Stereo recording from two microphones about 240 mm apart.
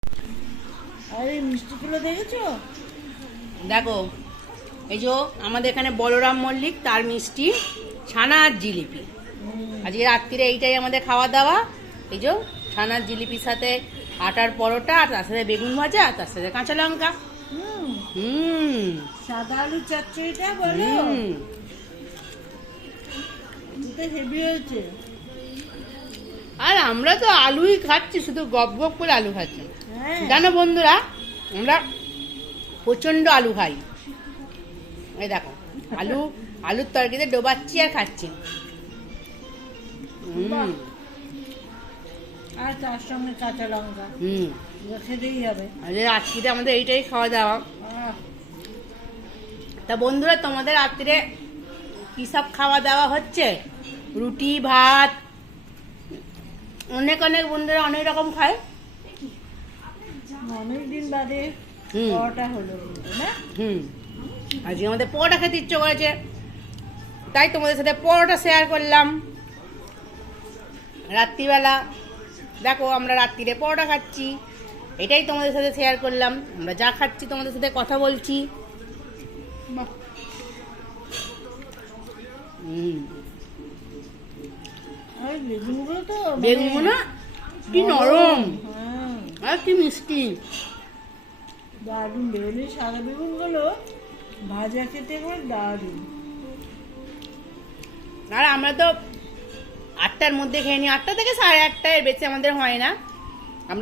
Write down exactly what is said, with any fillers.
আরে মিষ্টিগুলো দেখেছো? দেখো এই যে আমাদের এখানে বলরাম মল্লিক তার মিষ্টি ছানার জিলিপি। আজকে রাত্রিরে এইটাই আমাদের খাওয়া দাওয়া। এই যে ছানার জিলিপির সাথে আটার পরোটা, আর তার সাথে বেগুন ভাজা, তার সাথে কাঁচা লঙ্কা, হুম সাদা আলুর চচ্চড়িটা বলো হেভি হয়েছে। আর আমরা তো আলুই খাচ্ছি, শুধু গপ গপ করে আলু খাচ্ছি। জানো বন্ধুরা, আমরা প্রচন্ড আলু খাই। এই দেখো আলু আলুর তরকারিতে ডোবাচ্ছি আর খাচ্ছি। আর তার সঙ্গে কাঁচা লঙ্কা, হুম খেতেই হবে। আজকে আমাদের এইটাই খাওয়া দাওয়া। তা বন্ধুরা, তোমাদের রাত্রে কি সব খাওয়া দাওয়া হচ্ছে? রুটি, ভাত, অনেক অনেক বন্ধুরা অনেক রকম খায়। অনেকদিন বাদে পরোটা হলো না? হুম আজকে আমাদের পরোটা খেতে ইচ্ছে করেছে, তাই তোমাদের সাথে পরোটা শেয়ার করলাম রাত্রিবেলা। দেখো আমরা রাত্রিরে পরোটা খাচ্ছি, এটাই তোমাদের সাথে শেয়ার করলাম। আমরা যা খাচ্ছি তোমাদের সাথে কথা বলছি। বেগুনগুলো তো বেগুনগুলো কি নরম আর কি মিষ্টি, দারুণ। বেগুনের সাদা বেগুনগুলো ভাজা খেতে দারুণ। আর আমরা তো আটটার মধ্যে খেয়ে নিই, আটটা থেকে সাড়ে আটটায় বেশি আমাদের হয় না।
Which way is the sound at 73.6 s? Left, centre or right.
Centre.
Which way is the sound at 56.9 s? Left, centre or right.
Centre.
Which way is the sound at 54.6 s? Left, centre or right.
Centre.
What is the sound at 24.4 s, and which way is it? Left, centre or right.
A man's voice, left.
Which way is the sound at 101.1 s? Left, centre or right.
Left.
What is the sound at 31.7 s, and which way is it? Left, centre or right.
A woman's voice, centre.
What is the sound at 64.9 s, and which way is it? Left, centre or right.
A woman's voice, centre.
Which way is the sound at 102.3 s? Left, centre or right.
Centre.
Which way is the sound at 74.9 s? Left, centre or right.
Left.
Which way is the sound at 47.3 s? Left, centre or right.
Centre.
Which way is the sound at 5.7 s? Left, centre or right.
Centre.